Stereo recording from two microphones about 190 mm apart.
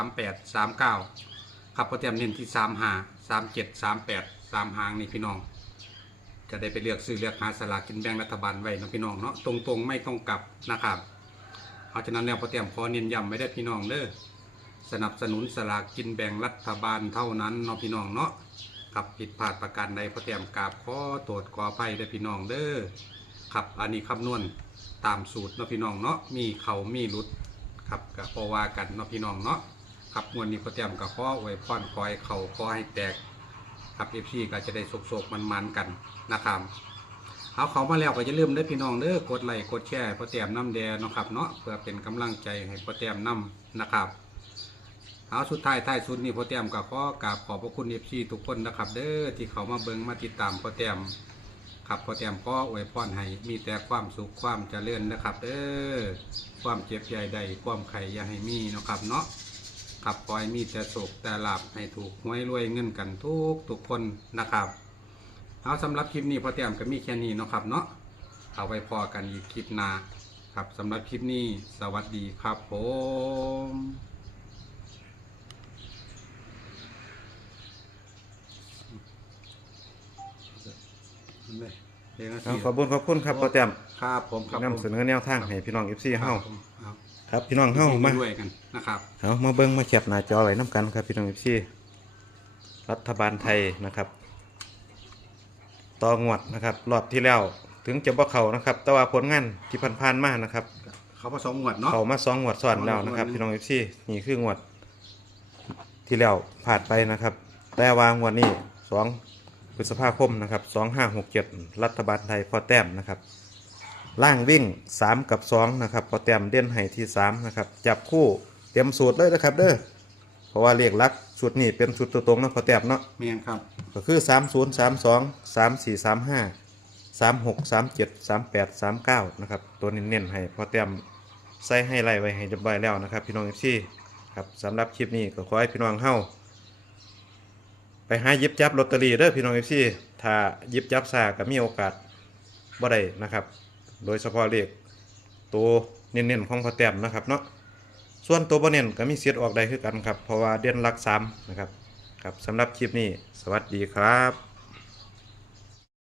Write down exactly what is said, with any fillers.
ามแปดสามเก้าครับพอเตรียมเน้นที่สามห้าสามเจ็ดสามแปดสามหางนี่พี่น้องจะได้ไปเลือกซื้อเลือกหาสลากกินแบ่งรัฐบาลไว้นะพี่น้องเนาะตรงๆไม่ต้องกลับนะครับเอาฉะนั้นแล้วพอเตรียมขอเน้นย้ำไว้ได้พี่น้องเด้อสนับสนุนสลากกินแบ่งรัฐบาลเท่านั้นเนาะพี่น้องเนาะครับผิดพลาดประการใดพอเตรียมกราบขอโทษขออภัยได้พี่น้องเด้อครับอันนี้คำนวณตามสูตรเนาะพี่น้องเนาะมีเข่ามีหลุดครับกับพอว่ากันเนาะพี่น้องเนาะครับมวลนี้พอเตรียมกับข้อไว้พ่อนคอยเข่าข้อให้แตกครับเอฟซีก็จะได้โศกๆมันๆกันนะครับเอาเขามาแล้วก็จะเริ่มได้พี่น้องเด้อกดไลค์กดแชร์พอเตรียมน้ำแดงนะครับเนาะเพื่อเป็นกำลังใจให้พอเตรียมน้ำนะครับเอาสุดท้ายท้ายสุดนี้พอเตรียมกับข้อกราบขอบพระคุณเอฟซีทุกคนนะครับเด้อที่เขามาเบิ้งมาติดตามพอเตรียมครับพอเตรียมก็อวยพรให้มีแต่ความสุขความเจริญนะครับเด้อความเจ็บใหญ่ใดความไข่อย่าให้มีนะครับเนาะขับปล่อยมีแต่โศกแต่หลับให้ถูกหวยรวยเงินกันทุกทุกคนนะครับเอาสำหรับคลิปนี้พอเตรียมก็มีแค่นี้นะครับเนาะเอาไว้พอกันอีกคลิปหน้าครับสำหรับคลิปนี้สวัสดีครับผมขอบคุณขอบคุณครับพอเตรียมครับผมนำเสนอแนวทางให้พี่น้อง เอฟ ซี เฮาครับพี่น้องเฮามาด้วยกันนะครับเอามาเบิ้งมาแคปหน้าจอไว้น้ำกันครับพี่น้อง เอฟ ซี รัฐบาลไทยนะครับต่องวดนะครับรอบที่แล้วถึงจะบ่เข้านะครับแต่ว่าผลงานที่ผ่านๆมานะครับเขามาสองงวดเนาะเขามาสองงวดซ้อนแล้วนะครับพี่น้อง เอฟ ซี นี่คืองวดที่แล้วผ่านไปนะครับแต่ว่างวดนี้สองพฤษภาคมนะครับสองห้าหกเจ็ดรัฐบาลไทยพอแต้มนะครับล่างวิ่งสามกับสองนะครับพอแต้มเด่นให้ที่สามนะครับจับคู่เตรียมสูตรเลยนะครับเด้อเพราะว่าเลขลักสูตรนี้เป็นสูตรตัวตรงนะพอแต้มเนาะเมียนครับก็คือสามศูนย์สามสองสามสี่สามห้าสามหกสามเจ็ดสามแปดสามเก้านะครับตัวเน้นๆให้พอแต้มใส่ให้ไล่ไว้ให้เรียบร้อยแล้วนะครับพี่น้องเอฟซีครับสำหรับคลิปนี้ก็ขอให้พี่น้องเฮาไปหายิบจับลอตเตอรี่เด้อพี่น้องเอฟซีถ้ายิบจับซาก็มีโอกาสบ่ได้นะครับโดยเฉพาะเลขตัวเน้นๆของพอแต้มนะครับเนาะส่วนตัวบ่เน้นก็มีเสียดออกได้คือกันครับเพราะว่าเด่นหลักสามนะครับครับสำหรับคลิปนี้สวัสดีครับ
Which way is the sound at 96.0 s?
5° left (ahead or behind).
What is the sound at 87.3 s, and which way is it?
A man's voice, 45° left (ahead or behind).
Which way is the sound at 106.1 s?
15° left (ahead or behind).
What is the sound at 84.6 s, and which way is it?
Speech, 10° left (ahead or behind).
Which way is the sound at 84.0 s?
5° right (ahead or behind).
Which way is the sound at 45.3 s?
Centre (ahead or behind).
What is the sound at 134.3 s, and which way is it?
A man's voice, centre (ahead or behind).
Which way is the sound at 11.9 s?
Centre (ahead or behind).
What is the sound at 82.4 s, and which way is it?
Speech, 10° left (ahead or behind).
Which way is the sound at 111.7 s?
10° left (ahead or behind).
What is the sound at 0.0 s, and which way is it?
Speech, centre (ahead or behind).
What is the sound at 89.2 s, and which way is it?
Speech, 45° left (ahead or behind).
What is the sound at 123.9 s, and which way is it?
Speech, 20° left (ahead or behind).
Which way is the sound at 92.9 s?
5° left (ahead or behind).